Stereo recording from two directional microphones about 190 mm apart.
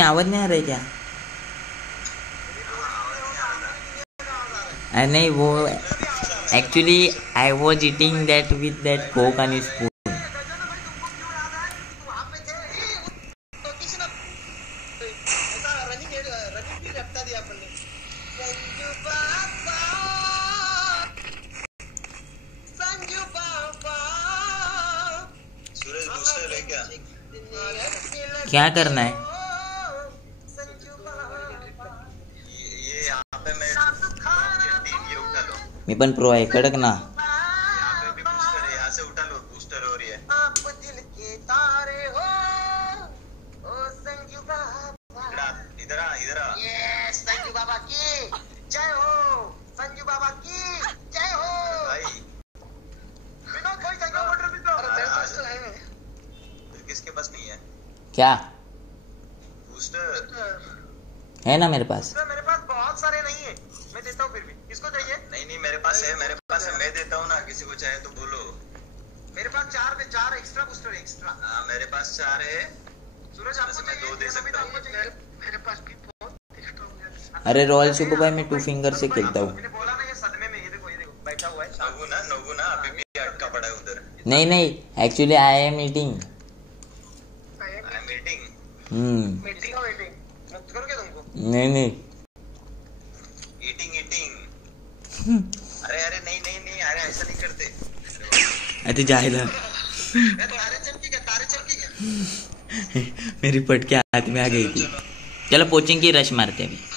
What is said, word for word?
आवाज नहीं आ रही क्या? नहीं, वो actually I was eating that with that Coke and spoon. क्या करना है? मी पण प्रो आहे, कडक ना. किसके पास नहीं है क्या? बूस्टर है ना मेरे पास. मेरे पास बहुत सारे नहीं है, मैं देता हूँ. फिर भी किसको चाहिए? नहीं नहीं, मेरे पास है, मेरे पास है, मैं देता हूँ ना. किसी को चाहिए तो बोलो. मेरे पास चार में चार एक्स्ट्रा बूस्टर एक्स्ट्रा. हाँ, मेरे पास चार है. सूरज आपको मैं दो दे सकता हूँ. मेरे पास भी बहुत एक्स्ट्रा. अरे रॉयल सुपर भाई मैं टू फिंगर से खेलता हूँ. मैंने बोला ना ये सदमे में. ये देखो ये देखो बैठा हुआ है. नगु ना नगु ना अभी भी अटका पड़ा है उधर. नहीं नहीं, actually I am eating. Hmm meeting और ईटिंग मत करो क्या तुमको? नहीं नहीं, ईटिंग ईटिंग. अरे अरे नहीं नहीं नहीं, अरे ऐसा नहीं करते. अरे जायदा तारे चमकी क्या? तारे चमकी क्या? मेरी पटके हाथ में आ गई थी. चलो कोचिंग की रश मारते हैं अभी.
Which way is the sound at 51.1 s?
50° left (ahead or behind).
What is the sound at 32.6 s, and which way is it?
Music, 35° left (ahead or behind).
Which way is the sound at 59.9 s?
50° left (ahead or behind).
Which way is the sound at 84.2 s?
20° left (ahead or behind).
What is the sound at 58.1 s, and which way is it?
Speech, 20° left (ahead or behind).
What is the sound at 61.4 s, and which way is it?
Speech, 20° left (ahead or behind).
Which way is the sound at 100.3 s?
25° left (ahead or behind).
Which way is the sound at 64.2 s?
45° left (ahead or behind).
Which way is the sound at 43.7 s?
45° left (ahead or behind).